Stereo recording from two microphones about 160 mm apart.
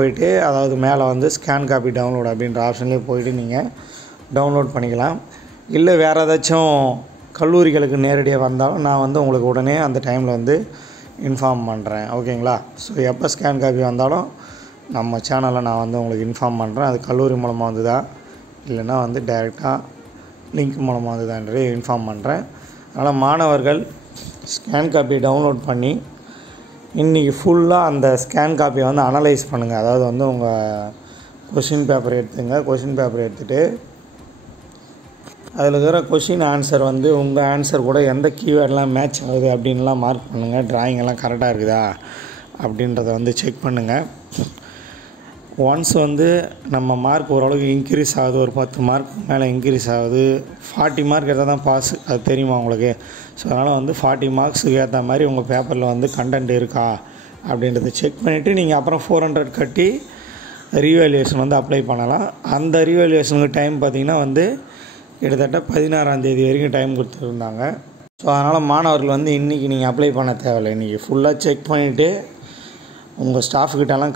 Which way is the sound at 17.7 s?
25° right (ahead or behind).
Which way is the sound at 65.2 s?
85° right.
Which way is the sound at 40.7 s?
50° right (ahead or behind).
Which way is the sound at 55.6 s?
50° right (ahead or behind).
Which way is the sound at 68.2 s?
20° right (ahead or behind).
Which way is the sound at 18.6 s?
20° right (ahead or behind).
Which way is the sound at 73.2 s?
30° right (ahead or behind).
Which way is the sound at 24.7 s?
30° right (ahead or behind).